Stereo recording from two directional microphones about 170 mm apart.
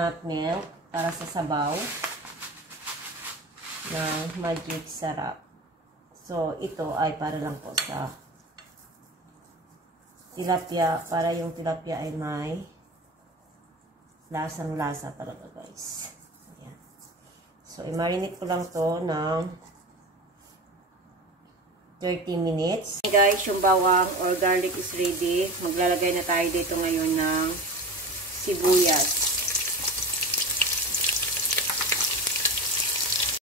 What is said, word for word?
Hot milk para sa sabaw ng magic sarap. So, ito ay para lang po sa tilapia, para yung tilapia ay may lasang-lasa talaga, guys. Ayan. So, i-marinate ko lang to ng thirty minutes. Okay, guys, yung bawang or garlic is ready. Maglalagay na tayo dito ngayon ng sibuyas.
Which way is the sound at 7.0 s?
20° right (ahead or behind).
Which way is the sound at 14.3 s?
15° right (ahead or behind).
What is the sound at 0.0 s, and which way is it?
Speech, 25° right (ahead or behind).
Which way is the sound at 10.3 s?
20° right (ahead or behind).